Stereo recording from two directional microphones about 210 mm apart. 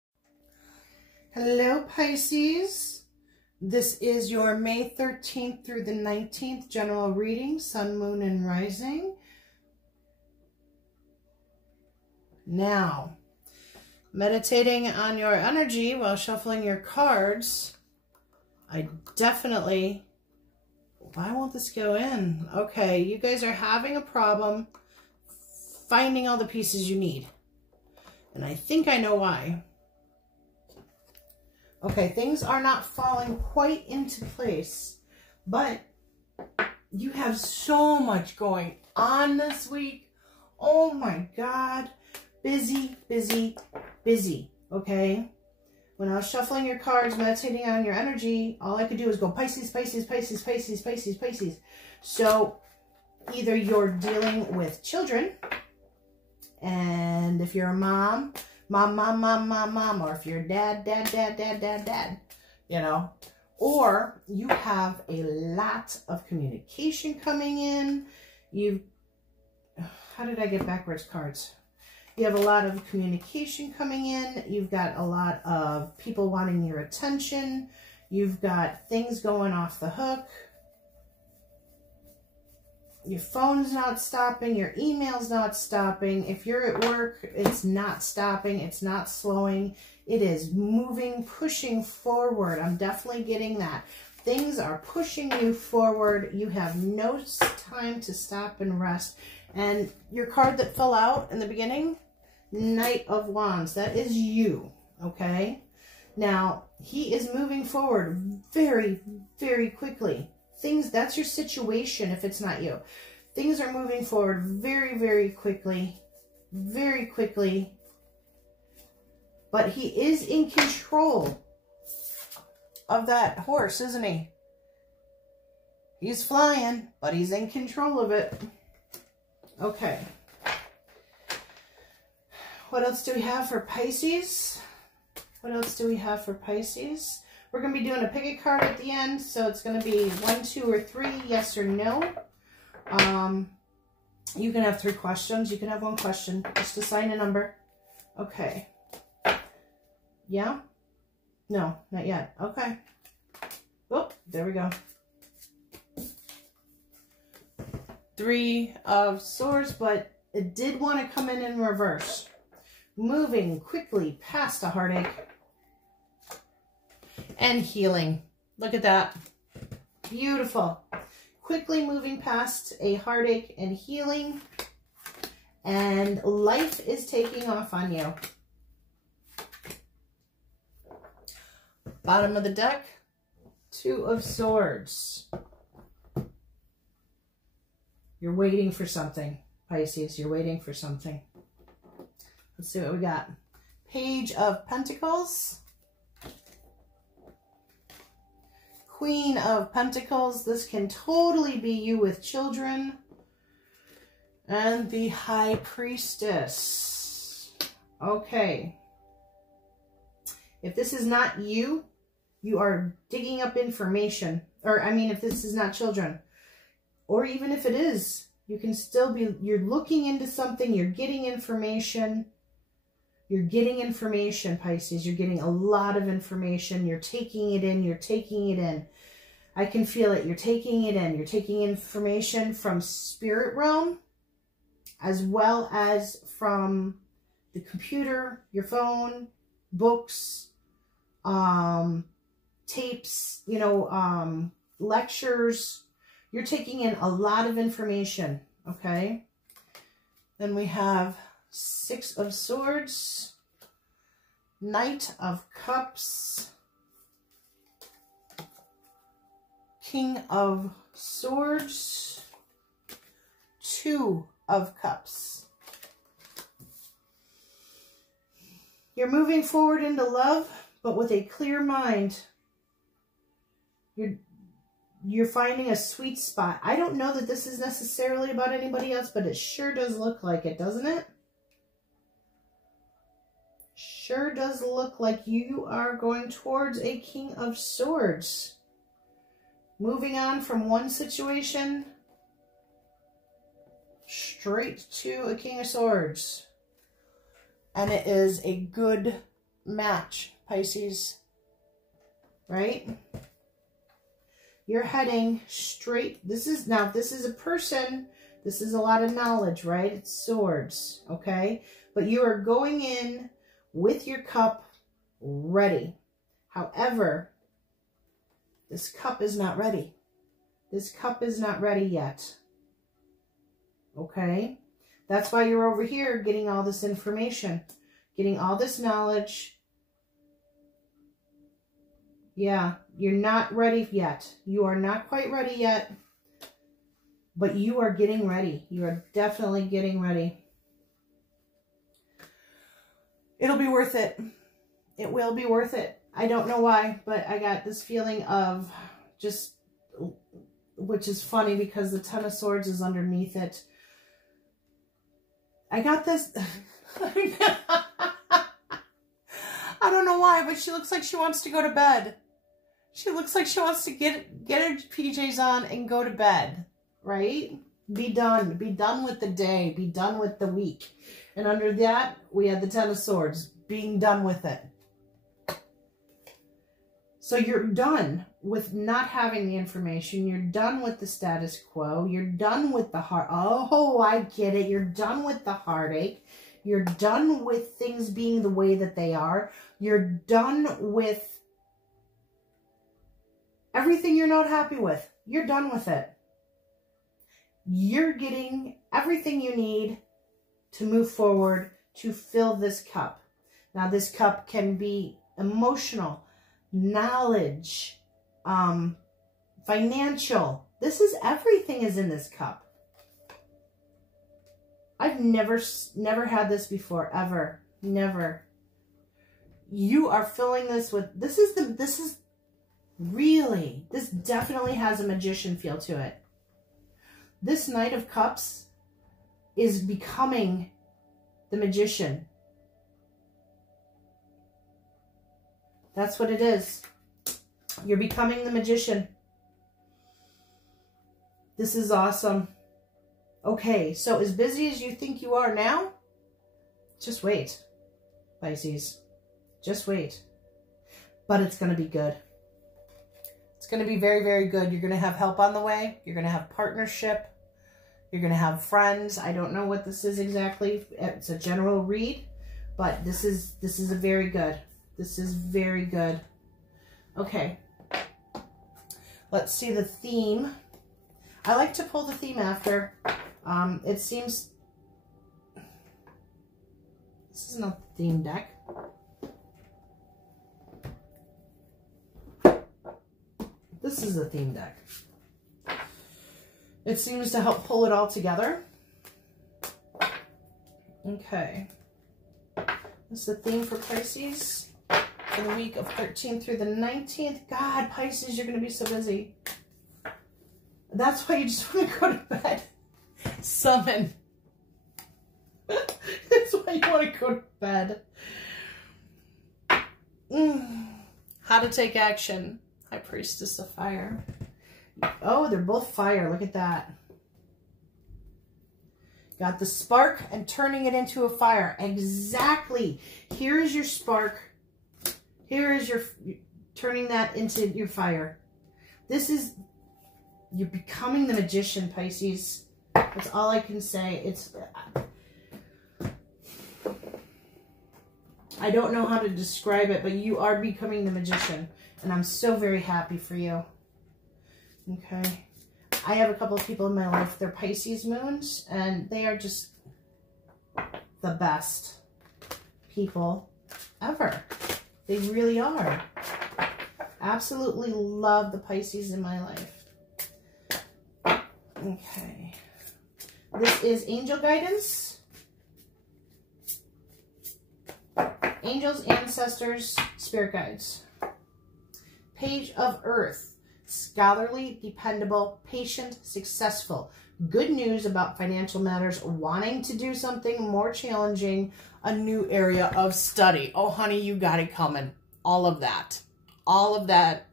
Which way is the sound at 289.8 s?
20° left (ahead or behind).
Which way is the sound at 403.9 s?
15° left (ahead or behind).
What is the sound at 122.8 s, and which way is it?
Speech, 20° left (ahead or behind).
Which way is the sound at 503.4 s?
30° left (ahead or behind).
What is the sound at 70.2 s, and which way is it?
Speech, 15° left (ahead or behind).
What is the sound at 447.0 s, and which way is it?
Speech, 15° left (ahead or behind).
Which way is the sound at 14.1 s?
30° left (ahead or behind).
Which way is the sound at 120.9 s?
15° left (ahead or behind).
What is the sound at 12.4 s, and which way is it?
Speech, 25° left (ahead or behind).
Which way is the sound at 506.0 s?
20° left (ahead or behind).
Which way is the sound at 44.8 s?
20° left (ahead or behind).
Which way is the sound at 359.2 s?
20° left (ahead or behind).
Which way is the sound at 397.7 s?
15° left (ahead or behind).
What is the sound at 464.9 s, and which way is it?
Speech, 15° left (ahead or behind).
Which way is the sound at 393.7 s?
15° left (ahead or behind).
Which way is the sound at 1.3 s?
20° left (ahead or behind).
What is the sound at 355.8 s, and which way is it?
Speech, 20° left (ahead or behind).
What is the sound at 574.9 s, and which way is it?
Speech, 20° left (ahead or behind).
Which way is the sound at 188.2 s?
15° left (ahead or behind).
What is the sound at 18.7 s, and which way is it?
Speech, 30° left (ahead or behind).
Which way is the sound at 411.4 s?
15° left (ahead or behind).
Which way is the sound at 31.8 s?
20° left (ahead or behind).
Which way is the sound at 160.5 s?
15° left (ahead or behind).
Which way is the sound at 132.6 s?
15° left (ahead or behind).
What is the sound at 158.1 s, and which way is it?
Speech, 30° left (ahead or behind).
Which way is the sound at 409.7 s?
15° left (ahead or behind).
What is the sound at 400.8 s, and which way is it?
A woman's voice, 15° left (ahead or behind).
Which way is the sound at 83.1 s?
20° left (ahead or behind).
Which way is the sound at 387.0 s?
20° left (ahead or behind).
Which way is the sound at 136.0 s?
20° left (ahead or behind).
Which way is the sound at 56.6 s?
20° left (ahead or behind).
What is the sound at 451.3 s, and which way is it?
Speech, 20° left (ahead or behind).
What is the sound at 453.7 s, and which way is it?
Speech, 20° left (ahead or behind).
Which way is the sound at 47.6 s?
20° left (ahead or behind).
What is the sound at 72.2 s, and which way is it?
Speech, 20° left (ahead or behind).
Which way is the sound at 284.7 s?
15° left (ahead or behind).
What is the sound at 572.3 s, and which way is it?
Speech, 25° left (ahead or behind).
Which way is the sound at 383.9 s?
15° left (ahead or behind).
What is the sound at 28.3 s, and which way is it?
Speech, 30° left (ahead or behind).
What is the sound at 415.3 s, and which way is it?
A woman's voice, 15° left (ahead or behind).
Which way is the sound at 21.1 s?
25° left (ahead or behind).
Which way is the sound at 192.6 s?
20° left (ahead or behind).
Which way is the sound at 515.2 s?
20° left (ahead or behind).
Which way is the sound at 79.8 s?
20° left (ahead or behind).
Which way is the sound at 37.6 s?
20° left (ahead or behind).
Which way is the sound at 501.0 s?
20° left (ahead or behind).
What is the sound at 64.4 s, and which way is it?
Speech, 20° left (ahead or behind).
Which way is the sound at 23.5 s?
30° left (ahead or behind).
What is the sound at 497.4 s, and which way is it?
Speech, 20° left (ahead or behind).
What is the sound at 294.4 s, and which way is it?
Speech, 20° left (ahead or behind).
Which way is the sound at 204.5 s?
20° left (ahead or behind).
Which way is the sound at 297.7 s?
20° left (ahead or behind).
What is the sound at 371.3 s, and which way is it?
Speech, 20° left (ahead or behind).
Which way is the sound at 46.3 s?
20° left (ahead or behind).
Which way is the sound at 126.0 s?
20° left (ahead or behind).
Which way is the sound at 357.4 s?
20° left (ahead or behind).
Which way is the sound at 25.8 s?
30° left (ahead or behind).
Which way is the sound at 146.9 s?
20° left (ahead or behind).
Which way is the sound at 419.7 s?
15° left (ahead or behind).